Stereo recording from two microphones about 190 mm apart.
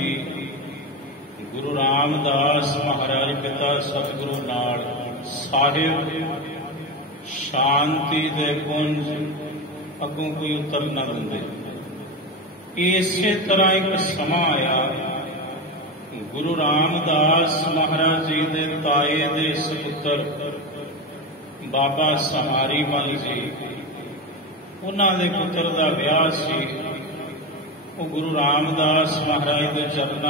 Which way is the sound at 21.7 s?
40° left (ahead or behind).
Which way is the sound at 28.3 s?
35° left (ahead or behind).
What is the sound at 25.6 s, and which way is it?
Mantra, 40° left (ahead or behind).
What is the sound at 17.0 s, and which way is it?
Mantra, 40° left (ahead or behind).